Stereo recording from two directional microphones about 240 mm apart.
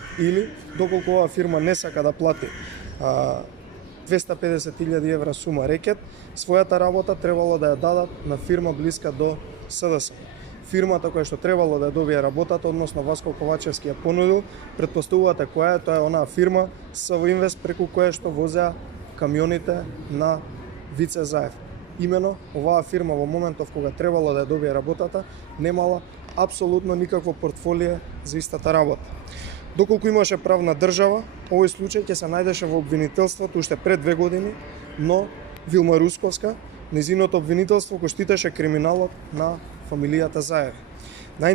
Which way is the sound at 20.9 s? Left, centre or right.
Right.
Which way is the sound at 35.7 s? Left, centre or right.
Right.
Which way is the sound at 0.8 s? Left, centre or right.
Right.